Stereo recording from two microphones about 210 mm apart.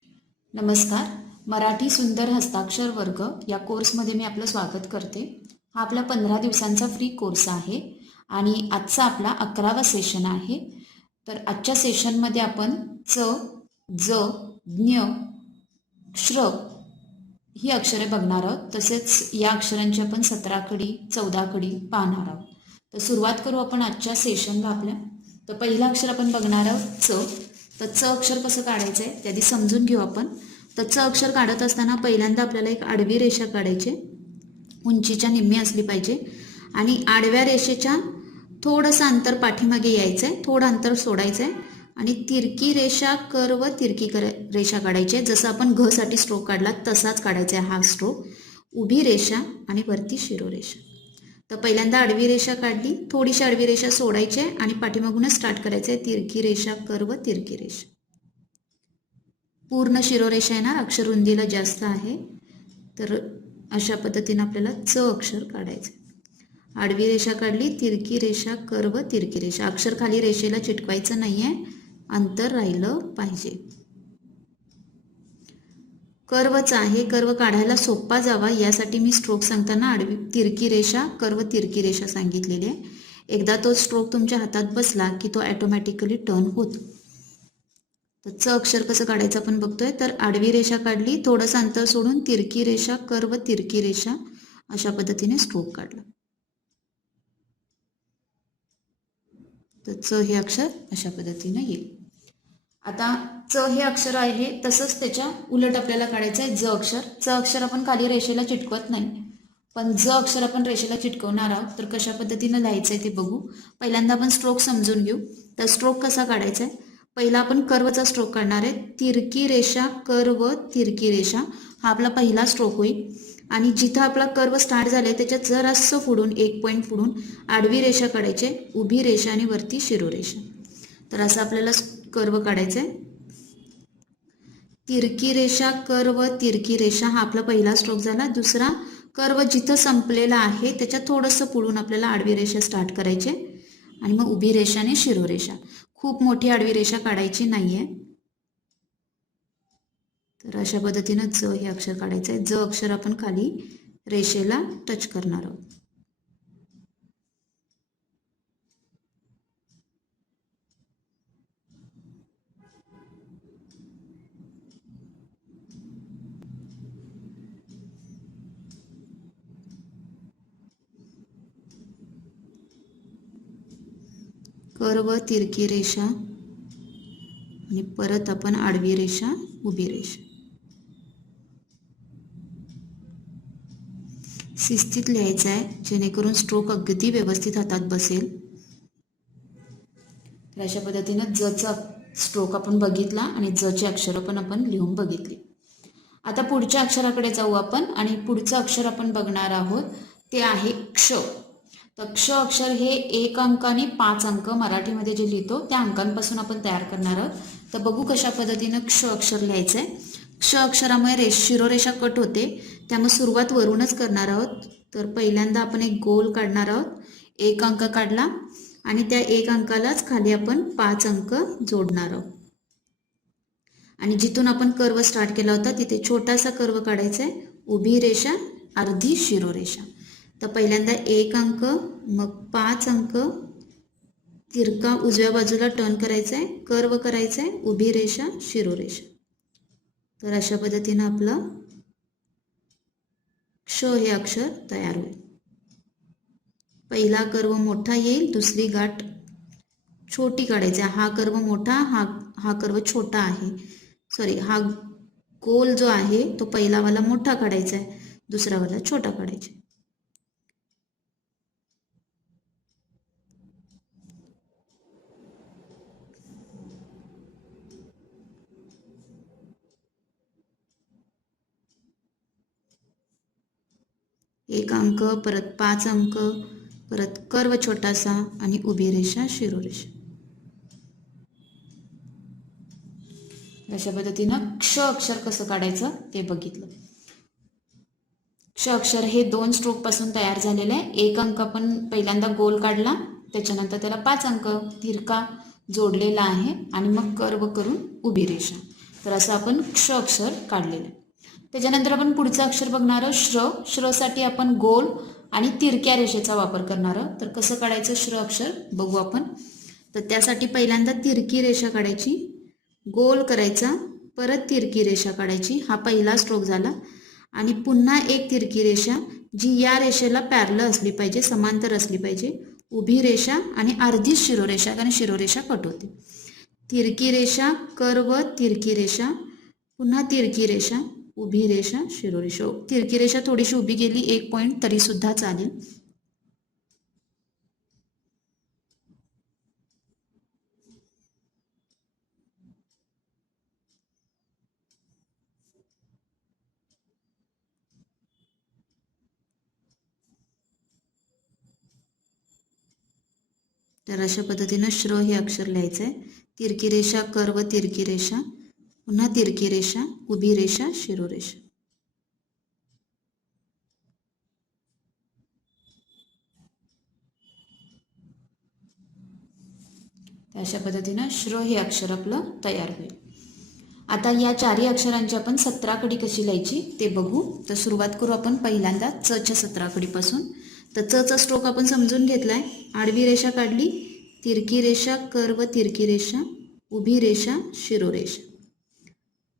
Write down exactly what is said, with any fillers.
नमस्कार, मराठी सुंदर हस्ताक्षर वर्ग या कोर्समध्ये मी आपलं स्वागत करते. हा आपला पंधरा दिवसांचा फ्री कोर्स आहे आणि आजचा आपला अकरावा सेशन आहे. तर आजच्या सेशनमध्ये आपण च, ज, ज्ञ, श्र ही अक्षरे बघणार आहोत. तसेच या अक्षरांची आपण सतरा कडी चौदा कडी पाहणार आहोत. तर सुरुवात करू आपण आजच्या सेशनला आपल्या. तर पहिलं अक्षर आपण बघणार आहोत च. तर च अक्षर कसं काढायचं आहे त्याआधी समजून घेऊ आपण. तर च अक्षर काढत असताना पहिल्यांदा आपल्याला एक आडवी रेषा काढायची, उंचीच्या निम्मी असली पाहिजे आणि आडव्या रेषेच्या थोडंसं अंतर पाठीमागे यायचं आहे, थोडं अंतर सोडायचं आहे आणि तिरकी रेषा कर व तिरकी कर रेषा काढायची आहे. जसं आपण घ साठी स्ट्रोक काढला तसाच काढायचा आहे हा स्ट्रोक. उभी रेषा आणि वरती शिरोरेषा. तर पहिल्यांदा आडवी रेषा काढली, थोडीशी आडवी रेषा सोडायची आहे आणि पाठीमागूनच स्टार्ट करायचं आहे. तिरकी रेषा कर व तिरकी रेषा. पूर्ण शिरोरेषा येणार, अक्षर रुंदीला जास्त आहे. तर अशा पद्धतीने आपल्याला च अक्षर काढायचं. आडवी रेषा काढली, तिरकी रेषा कर व तिरकी रेषा. अक्षर खाली रेषेला चिटकवायचं नाहीये, अंतर राहिलं पाहिजे. कर्वच आहे, कर्व काढायला सोपा जावा यासाठी मी स्ट्रोक सांगताना आडवी तिरकी रेषा कर व तिरकी रेषा सांगितलेली आहे. एकदा तो स्ट्रोक तुमच्या हातात बसला की तो ऑटोमॅटिकली टर्न होतो. तर च अक्षर कसं काढायचं आपण बघतोय. तर आडवी रेषा काढली, थोडंसं अंतर सोडून तिरकी रेषा कर व तिरकी रेषा अशा पद्धतीने स्ट्रोक काढला. तर च हे अक्षर अशा पद्धतीने येईल. आता च हे अक्षर आहे तसंच त्याच्या उलट आपल्याला काढायचं आहे ज अक्षर. च अक्षर आपण खाली रेषेला चिटकवत नाही, पण ज अक्षर आपण रेषेला चिटकवणार आहोत. तर कशा पद्धतीने लिहायचं आहे ते बघू. पहिल्यांदा आपण स्ट्रोक समजून घेऊ. तर स्ट्रोक कसा काढायचा आहे. पहिला आपण कर्वचा स्ट्रोक काढणार आहे. तिरकी रेषा कर व तिरकी रेषा हा आपला पहिला स्ट्रोक होईल. आणि जिथं आपला कर्व स्टार्ट झालाय त्याच्यात जरासं पुढून एक पॉईंट पुढून आडवी रेषा काढायची, उभी रेषा आणि वरती शिरोरेषा. तर असं आपल्याला कर्व काढायचं आहे. तिरकी रेषा कर व तिरकी रेषा हा आपला पहिला स्ट्रोक झाला. दुसरा कर्व जिथं संपलेला आहे त्याच्यात थोडंसं पुढून आपल्याला आडवी रेषा स्टार्ट करायची आणि मग उभी रेषा आणि शिरोरेषा. खूप मोठी आडवी रेषा काढायची नाहीये. तर अशा पद्धतीनं ज हे अक्षर काढायचं आहे. ज अक्षर आपण खाली रेषेला टच करणार आहोत. कर्व तिरकी रेषा आणि परत आपण आडवी रेषा उभी रेषा. शिस्तीत लिहायचं आहे जेणेकरून स्ट्रोक अगदी व्यवस्थित हातात बसेल. तर अशा पद्धतीने ज चा स्ट्रोक आपण बघितला आणि ज ची अक्षर पण आपण लिहून बघितली. आता पुढच्या अक्षराकडे जाऊ आपण आणि पुढचं अक्षर आपण बघणार आहोत ते आहे क्ष. तर क्ष अक्षर हे एक अंक आणि पाच अंक मराठीमध्ये जे लिहितो त्या अंकांपासून आपण तयार करणार आहोत. तर बघू कशा पद्धतीनं क्ष अक्षर लिहायचं आहे. क्ष अक्षरामुळे रेष शिरोरेषा कट होते, त्यामुळे सुरुवात वरूनच करणार आहोत. तर पहिल्यांदा आपण एक गोल काढणार आहोत. एक अंक काढला आणि त्या एक अंकालाच खाली आपण पाच अंक जोडणार आहोत आणि जिथून आपण कर्व स्टार्ट केला होता तिथे छोटासा कर्व काढायचा आहे. उभी रेषा, अर्धी शिरोरेषा. तर पहिल्यांदा एक अंक, मग पाच अंक, तिरका उजव्या बाजूला टर्न करायचा आहे, कर्व करायचा आहे, उभी रेषा, शिरोरेषा. तर अशा पद्धतीनं आपलं क्ष हे अक्षर तयार होईल. पहिला कर्व मोठा येईल, दुसरी गाठ छोटी काढायची. हा कर्व मोठा, हा हा कर्व छोटा आहे. सॉरी, हा गोल जो आहे तो पहिला वाला मोठा काढायचा आहे, दुसरा वाला छोटा काढायचा. एक अंक, परत पाच अंक, परत कर्व छोटासा आणि उभी रेषा, शिरोरेषा. अशा पद्धतीनं क्ष अक्षर कसं काढायचं ते बघितलं. क्ष अक्षर हे दोन स्ट्रोक पासून तयार झालेलं आहे. एक अंक आपण पहिल्यांदा गोल काढला, त्याच्यानंतर त्याला पाच अंक तिरका जोडलेला आहे आणि मग कर्व करून उभी रेषा. तर असं आपण क्ष अक्षर काढलेलं आहे. त्याच्यानंतर आपण पुढचं अक्षर बघणार आहोत श्र. श्रसाठी आपण गोल आणि तिरक्या रेषेचा वापर करणार आहोत. तर कसं काढायचं श्र अक्षर बघू आपण. तर त्यासाठी पहिल्यांदा तिरकी रेषा काढायची, गोल करायचा, परत तिरकी रेषा काढायची. हा पहिला स्ट्रोक झाला आणि पुन्हा एक तिरकी रेषा जी या रेषेला पॅरलल असली पाहिजे, समांतर असली पाहिजे, उभी रेषा आणि अर्धी शिरोरेषा, कारण शिरोरेषा कट होते. तिरकी रेषा, कर्व, तिरकी रेषा, पुन्हा तिरकी रेषा, उभी रेषा, शिरोरेषा. तिरकी रेषा थोडीशी उभी गेली एक पॉइंट तरी सुद्धा चालेल. तर अशा पद्धतीनं श्र हे अक्षर लिहायचं आहे. तिरकी रेषा, कर्व, तिरकी रेषा, पुन्हा तिरकी रेषा, उभी रेषा, शिरोरेषा. अशा पद्धतीनं श्र हे अक्षर आपलं तयार होईल. आता या चारही अक्षरांची आपण सतराकडी कशी लिहायची ते बघू. तर सुरुवात करू आपण पहिल्यांदा च च्या सतराकडीपासून. तर च चा स्ट्रोक आपण समजून घेतलाय. आडवी रेषा काढली, तिरकी रेषा, कर्व, तिरकी रेषा, उभी रेषा, शिरोरेषा.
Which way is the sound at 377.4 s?
45° left (ahead or behind).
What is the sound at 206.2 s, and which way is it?
A woman's voice, 25° left (ahead or behind).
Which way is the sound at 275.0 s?
55° left (ahead or behind).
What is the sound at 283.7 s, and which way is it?
A woman's voice, 35° left (ahead or behind).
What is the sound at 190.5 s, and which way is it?
Speech, 30° left (ahead or behind).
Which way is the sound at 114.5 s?
60° left (ahead or behind).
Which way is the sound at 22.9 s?
30° left (ahead or behind).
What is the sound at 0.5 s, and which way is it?
A woman's voice, 25° left (ahead or behind).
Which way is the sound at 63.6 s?
60° left (ahead or behind).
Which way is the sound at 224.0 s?
60° left (ahead or behind).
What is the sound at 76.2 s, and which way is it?
A woman's voice, 55° left (ahead or behind).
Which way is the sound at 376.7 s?
35° left (ahead or behind).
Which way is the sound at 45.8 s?
60° left (ahead or behind).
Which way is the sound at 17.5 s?
30° left (ahead or behind).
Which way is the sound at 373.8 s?
25° left (ahead or behind).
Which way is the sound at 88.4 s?
60° left (ahead or behind).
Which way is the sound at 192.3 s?
20° left (ahead or behind).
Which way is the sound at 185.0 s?
50° left (ahead or behind).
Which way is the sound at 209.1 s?
60° left (ahead or behind).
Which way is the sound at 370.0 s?
30° left (ahead or behind).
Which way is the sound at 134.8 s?
60° left (ahead or behind).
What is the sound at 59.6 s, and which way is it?
A woman's voice, 65° left (ahead or behind).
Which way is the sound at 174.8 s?
55° left (ahead or behind).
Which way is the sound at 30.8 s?
65° left (ahead or behind).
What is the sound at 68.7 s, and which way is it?
A woman's voice, 60° left (ahead or behind).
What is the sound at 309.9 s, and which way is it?
A woman's voice, 60° left (ahead or behind).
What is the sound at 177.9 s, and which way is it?
A woman's voice, 55° left (ahead or behind).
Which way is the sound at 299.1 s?
35° left (ahead or behind).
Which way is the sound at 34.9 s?
65° left (ahead or behind).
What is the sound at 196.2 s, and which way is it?
Speech, 25° left (ahead or behind).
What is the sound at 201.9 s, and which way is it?
Speech, 30° left (ahead or behind).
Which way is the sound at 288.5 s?
30° left (ahead or behind).